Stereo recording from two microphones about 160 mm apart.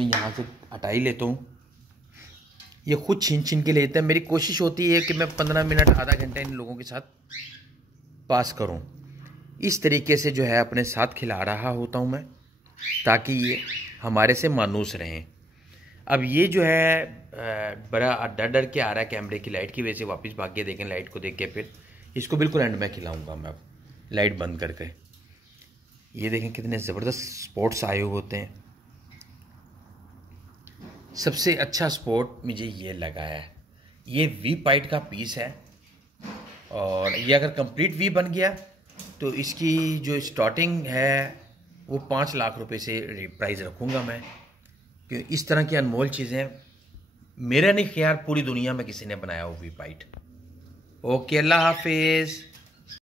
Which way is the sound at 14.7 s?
Centre (ahead or behind).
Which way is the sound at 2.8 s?
25° right (ahead or behind).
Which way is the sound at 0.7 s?
20° right (ahead or behind).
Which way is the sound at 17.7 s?
5° right (ahead or behind).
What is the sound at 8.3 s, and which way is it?
Speech, 25° right (ahead or behind).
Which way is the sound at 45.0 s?
20° right (ahead or behind).